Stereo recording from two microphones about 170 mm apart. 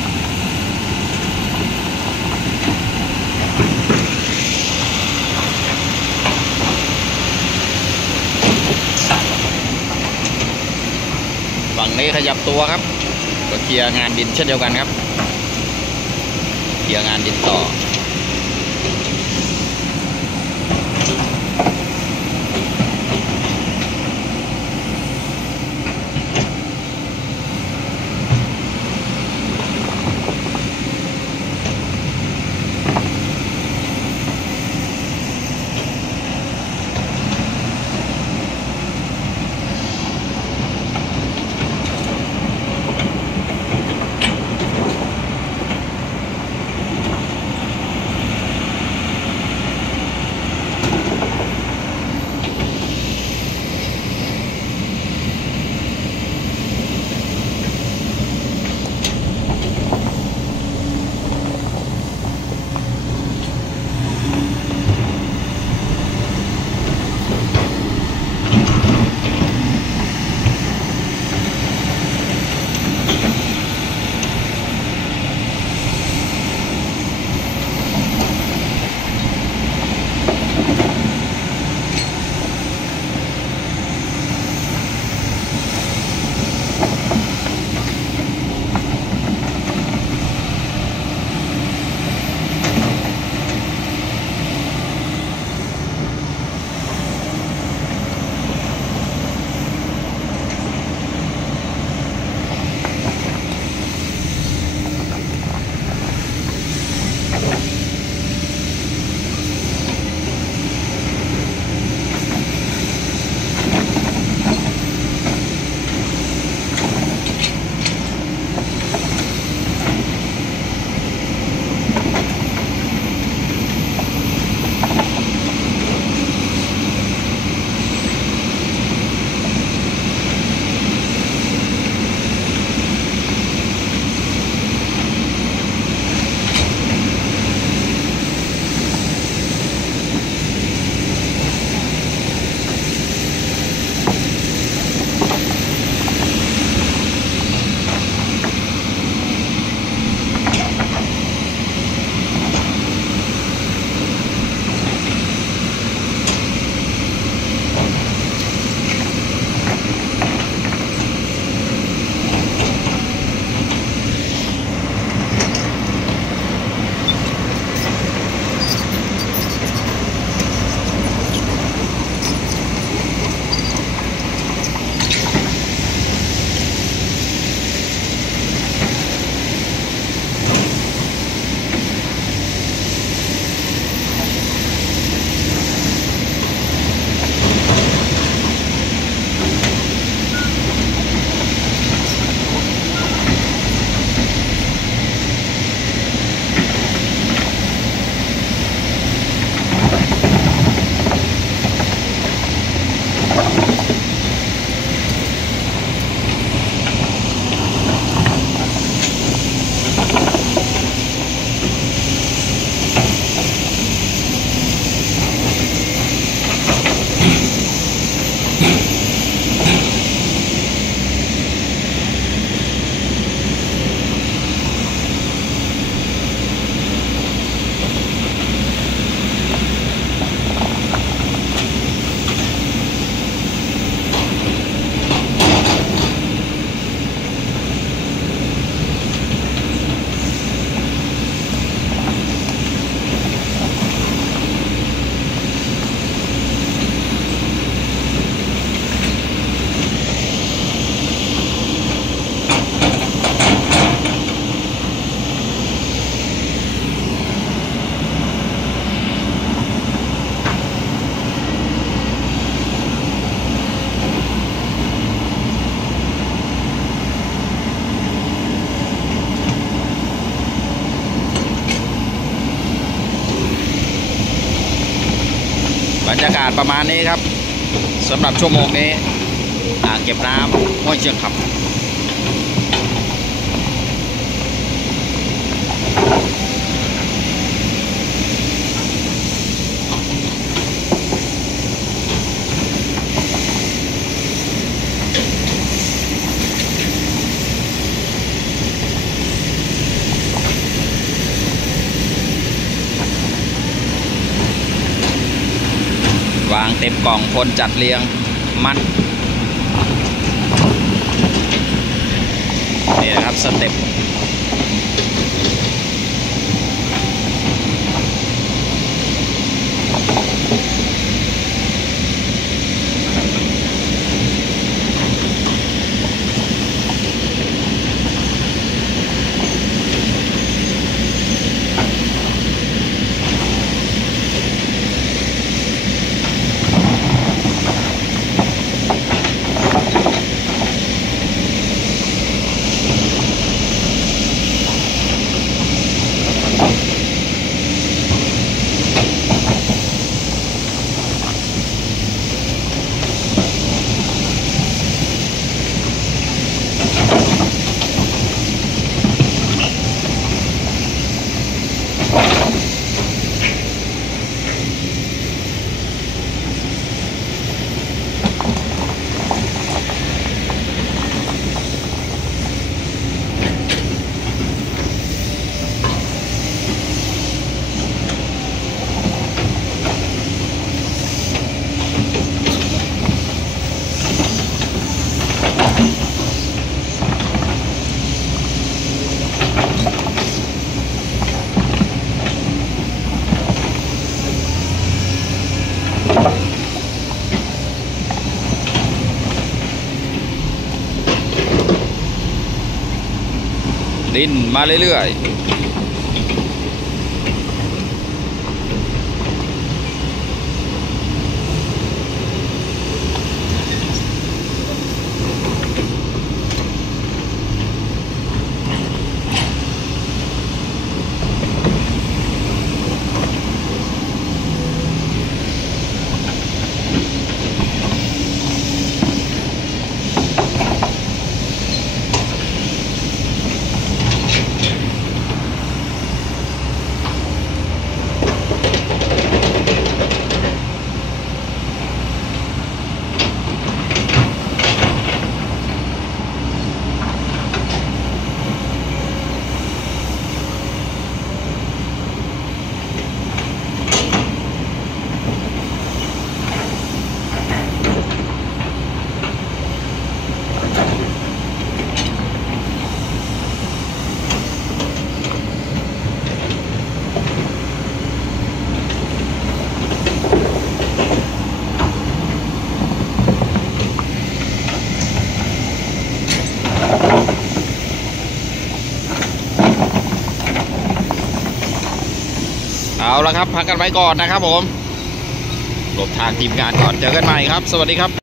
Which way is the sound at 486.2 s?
Centre (ahead or behind).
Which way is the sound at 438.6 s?
45° left (ahead or behind).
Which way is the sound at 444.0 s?
10° left (ahead or behind).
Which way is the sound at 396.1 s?
Centre (ahead or behind).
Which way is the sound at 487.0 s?
10° right (ahead or behind).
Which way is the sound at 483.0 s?
10° right (ahead or behind).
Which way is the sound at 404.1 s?
10° right (ahead or behind).